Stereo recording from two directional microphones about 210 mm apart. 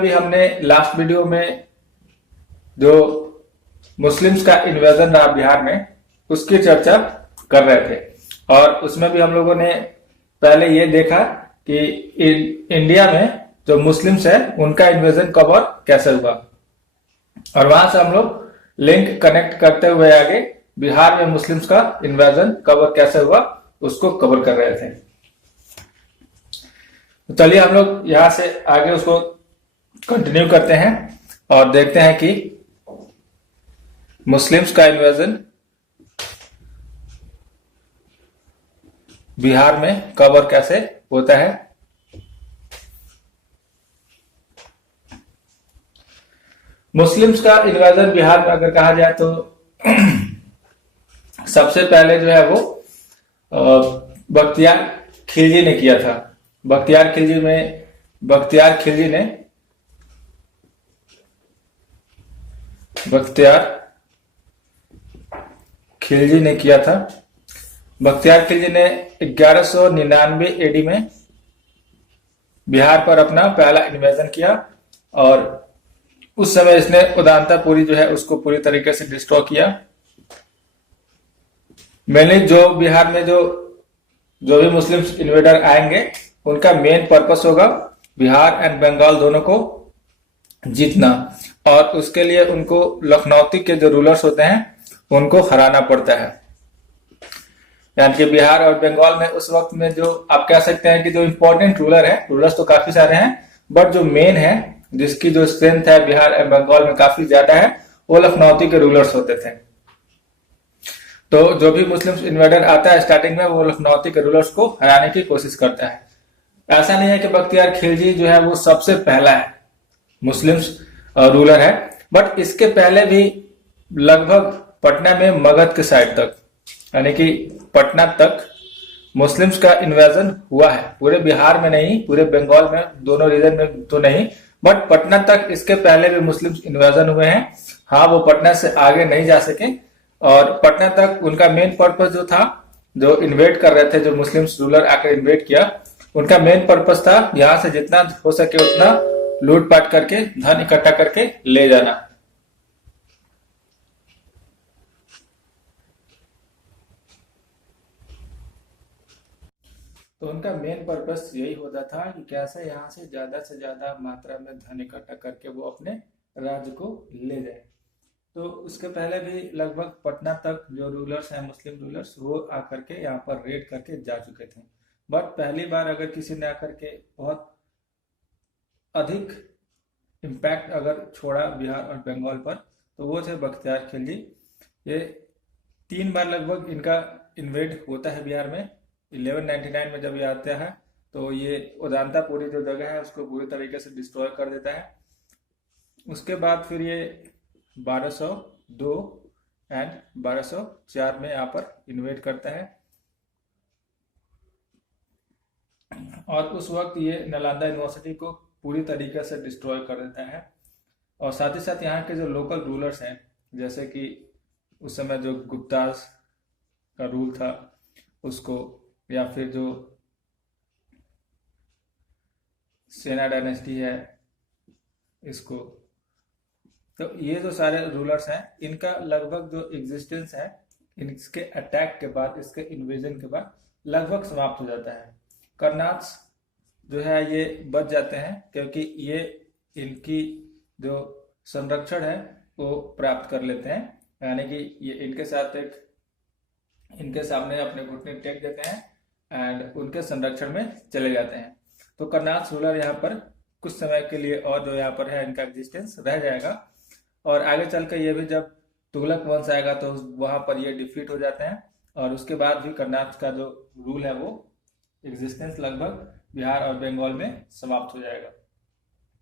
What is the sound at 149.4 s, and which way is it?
Speech, 45° left (ahead or behind).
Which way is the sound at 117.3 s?
45° left (ahead or behind).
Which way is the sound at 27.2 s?
45° left (ahead or behind).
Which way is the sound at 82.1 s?
50° left (ahead or behind).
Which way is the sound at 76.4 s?
50° left (ahead or behind).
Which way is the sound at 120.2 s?
50° left (ahead or behind).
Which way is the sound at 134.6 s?
50° left (ahead or behind).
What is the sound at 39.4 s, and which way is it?
Speech, 50° left (ahead or behind).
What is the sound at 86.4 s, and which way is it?
A man's voice, 50° left (ahead or behind).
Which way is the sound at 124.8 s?
45° left (ahead or behind).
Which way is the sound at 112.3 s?
45° left (ahead or behind).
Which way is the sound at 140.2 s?
50° left (ahead or behind).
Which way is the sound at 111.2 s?
50° left (ahead or behind).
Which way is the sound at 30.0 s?
45° left (ahead or behind).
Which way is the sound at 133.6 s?
50° left (ahead or behind).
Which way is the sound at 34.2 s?
50° left (ahead or behind).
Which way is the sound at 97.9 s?
55° left (ahead or behind).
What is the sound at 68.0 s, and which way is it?
A man's voice, 50° left (ahead or behind).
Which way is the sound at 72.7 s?
50° left (ahead or behind).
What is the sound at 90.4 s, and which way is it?
Speech, 50° left (ahead or behind).